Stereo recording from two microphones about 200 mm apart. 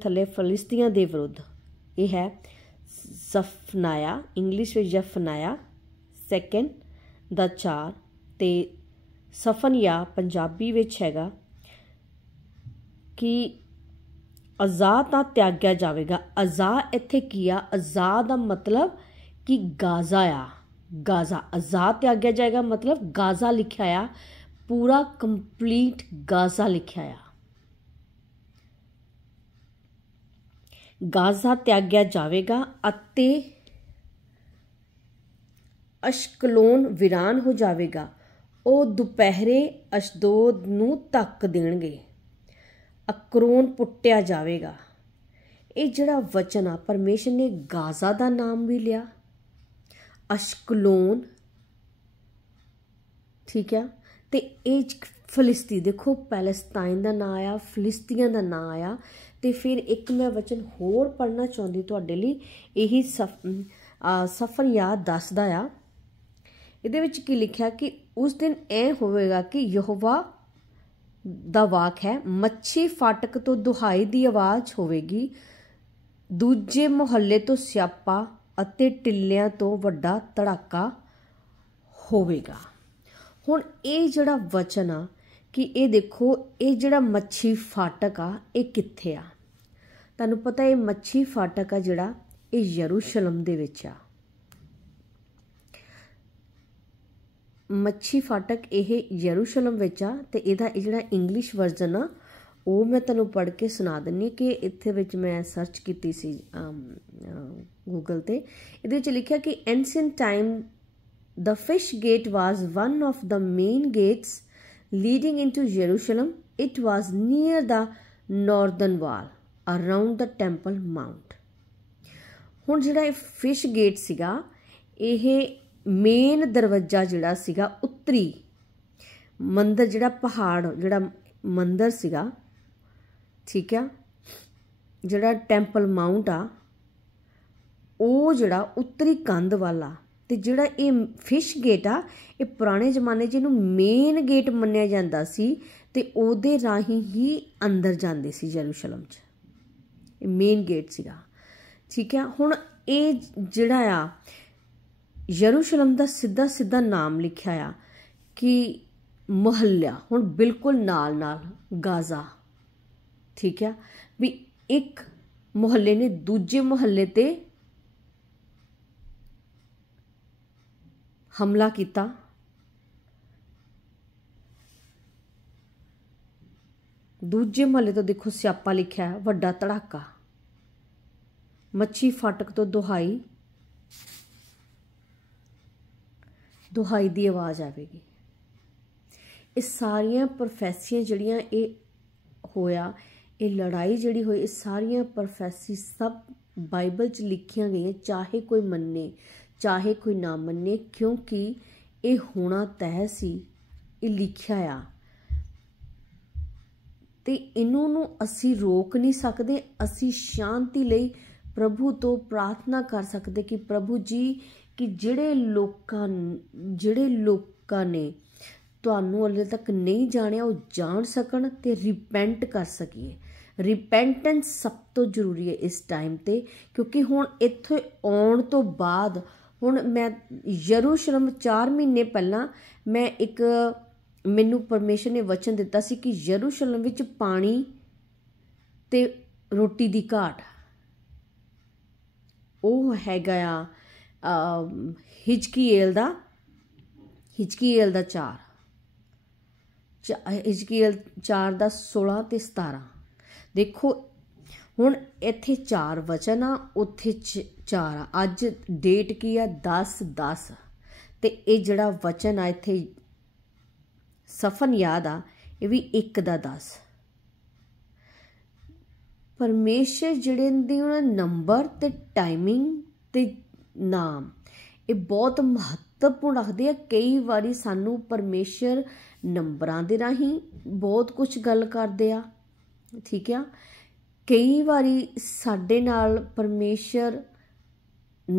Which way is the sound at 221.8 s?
10° left (ahead or behind).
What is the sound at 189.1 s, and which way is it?
A woman's voice, 10° left (ahead or behind).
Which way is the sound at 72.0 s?
10° left (ahead or behind).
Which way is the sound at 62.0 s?
40° left (ahead or behind).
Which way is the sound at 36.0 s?
15° left (ahead or behind).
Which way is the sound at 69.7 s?
15° left (ahead or behind).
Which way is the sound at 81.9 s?
15° left (ahead or behind).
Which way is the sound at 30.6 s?
10° left (ahead or behind).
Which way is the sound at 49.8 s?
15° left (ahead or behind).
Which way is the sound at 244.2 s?
15° left (ahead or behind).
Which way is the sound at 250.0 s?
15° left (ahead or behind).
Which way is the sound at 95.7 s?
10° left (ahead or behind).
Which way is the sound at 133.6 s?
10° left (ahead or behind).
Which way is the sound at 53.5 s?
15° left (ahead or behind).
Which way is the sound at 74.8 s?
20° left (ahead or behind).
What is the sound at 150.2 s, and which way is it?
A woman's voice, 10° left (ahead or behind).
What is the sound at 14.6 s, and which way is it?
A woman's voice, 10° left (ahead or behind).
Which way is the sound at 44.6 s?
15° left (ahead or behind).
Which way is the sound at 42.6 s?
15° left (ahead or behind).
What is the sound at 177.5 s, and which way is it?
A woman's voice, 10° left (ahead or behind).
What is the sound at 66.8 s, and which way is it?
A woman's voice, 15° left (ahead or behind).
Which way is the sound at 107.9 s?
15° left (ahead or behind).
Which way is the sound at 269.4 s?
10° left (ahead or behind).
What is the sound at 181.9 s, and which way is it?
A woman's voice, 10° left (ahead or behind).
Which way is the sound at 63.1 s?
5° left (ahead or behind).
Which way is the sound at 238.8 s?
10° left (ahead or behind).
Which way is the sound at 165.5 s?
10° left (ahead or behind).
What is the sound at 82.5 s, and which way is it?
A woman's voice, 20° left (ahead or behind).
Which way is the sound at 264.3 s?
15° left (ahead or behind).